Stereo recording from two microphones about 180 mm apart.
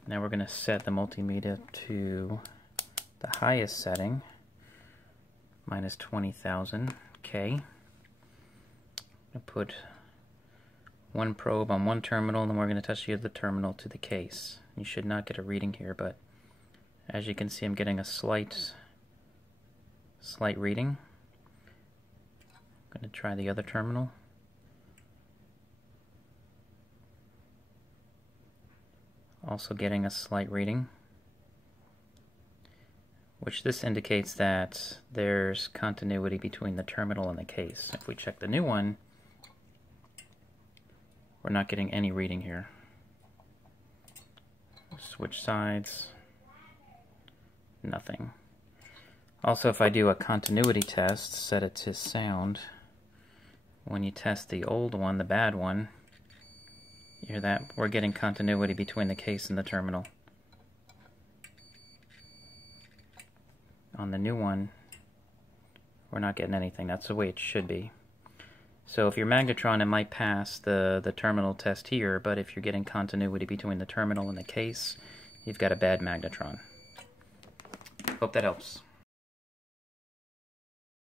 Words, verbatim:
Now we're going to set the multimeter to the highest setting, minus twenty thousand K. I'll put one probe on one terminal, and then we're going to touch the other terminal to the case. You should not get a reading here, but as you can see, I'm getting a slight, slight reading. I'm going to try the other terminal. Also getting a slight reading, which this indicates that there's continuity between the terminal and the case. If we check the new one, we're not getting any reading here. Switch sides, nothing. Also, if I do a continuity test, set it to sound, when you test the old one, the bad one, you hear that? We're getting continuity between the case and the terminal. On the new one, we're not getting anything. That's the way it should be. So if your magnetron, it might pass the, the terminal test here, but if you're getting continuity between the terminal and the case, you've got a bad magnetron. Hope that helps.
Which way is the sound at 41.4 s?
10° left (ahead or behind).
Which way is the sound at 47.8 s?
10° left (ahead or behind).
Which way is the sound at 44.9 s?
10° left (ahead or behind).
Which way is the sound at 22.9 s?
Centre (ahead or behind).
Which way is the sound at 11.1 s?
Centre (ahead or behind).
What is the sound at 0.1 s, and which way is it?
Speech, 5° left (ahead or behind).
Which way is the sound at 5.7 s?
10° left (ahead or behind).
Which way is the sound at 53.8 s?
Centre (ahead or behind).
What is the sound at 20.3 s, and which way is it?
Speech, centre (ahead or behind).